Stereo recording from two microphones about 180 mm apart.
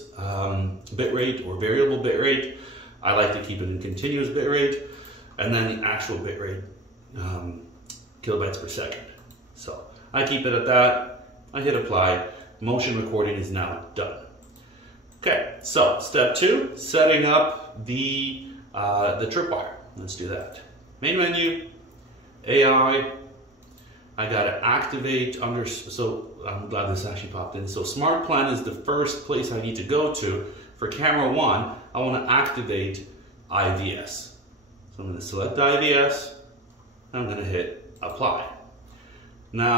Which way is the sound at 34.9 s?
35° right (ahead or behind).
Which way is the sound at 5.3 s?
30° right (ahead or behind).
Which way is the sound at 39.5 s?
35° right (ahead or behind).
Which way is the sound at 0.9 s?
30° right (ahead or behind).